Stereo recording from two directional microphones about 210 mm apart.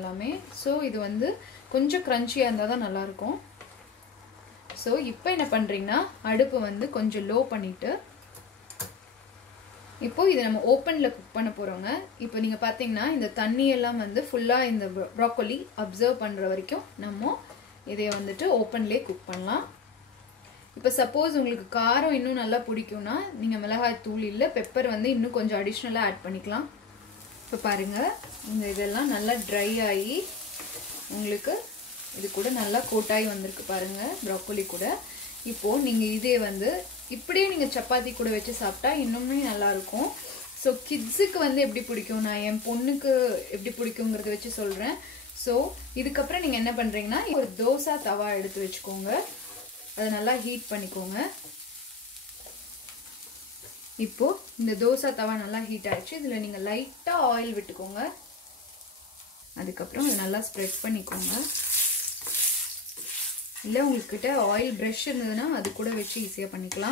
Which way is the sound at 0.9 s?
50° left (ahead or behind).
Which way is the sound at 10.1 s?
50° left (ahead or behind).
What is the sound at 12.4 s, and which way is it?
A woman's voice, 50° left (ahead or behind).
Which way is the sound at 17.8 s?
50° left (ahead or behind).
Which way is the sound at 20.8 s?
50° left (ahead or behind).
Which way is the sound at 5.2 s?
50° left (ahead or behind).